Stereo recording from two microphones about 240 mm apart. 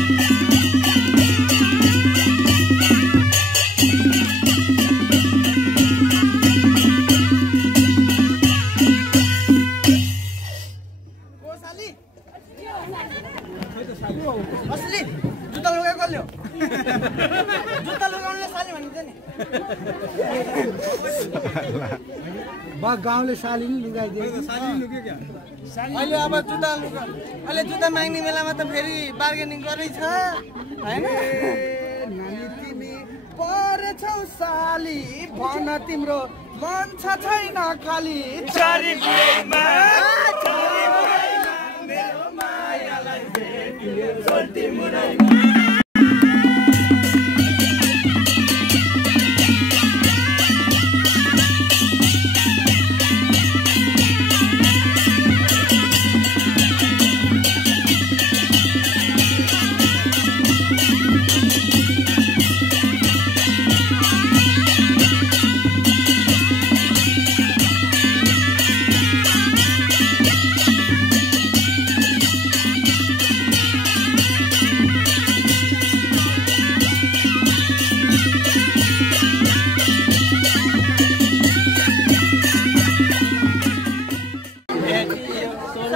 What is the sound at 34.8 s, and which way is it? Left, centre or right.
Speech, centre.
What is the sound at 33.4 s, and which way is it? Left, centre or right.
Female singing, left.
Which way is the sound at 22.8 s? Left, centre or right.
Right.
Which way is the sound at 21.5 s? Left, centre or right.
Centre.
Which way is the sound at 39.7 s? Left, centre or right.
Left.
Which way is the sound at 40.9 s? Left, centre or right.
Left.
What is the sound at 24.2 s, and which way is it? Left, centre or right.
A man's voice, left.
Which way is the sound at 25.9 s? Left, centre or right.
Centre.